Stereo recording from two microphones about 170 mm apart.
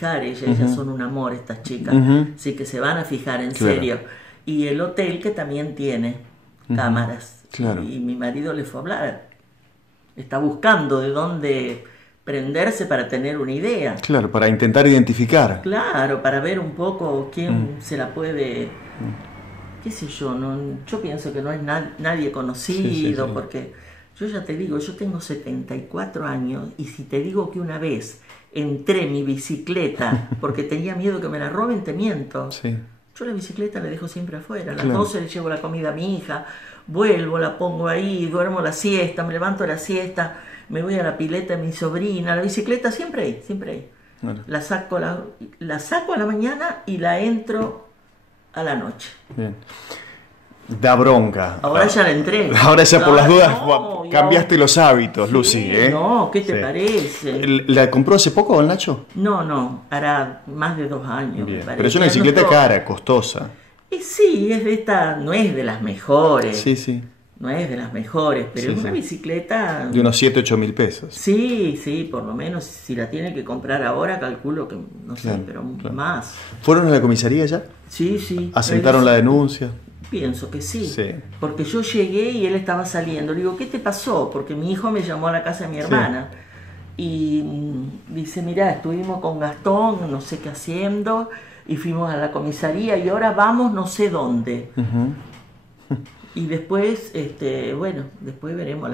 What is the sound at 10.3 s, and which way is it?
Speech, 5° right (ahead or behind).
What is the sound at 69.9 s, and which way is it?
Speech, 35° left (ahead or behind).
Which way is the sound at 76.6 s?
35° left (ahead or behind).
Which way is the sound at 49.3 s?
30° left (ahead or behind).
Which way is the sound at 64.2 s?
Centre (ahead or behind).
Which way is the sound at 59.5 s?
Centre (ahead or behind).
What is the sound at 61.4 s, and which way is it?
Speech, 35° left (ahead or behind).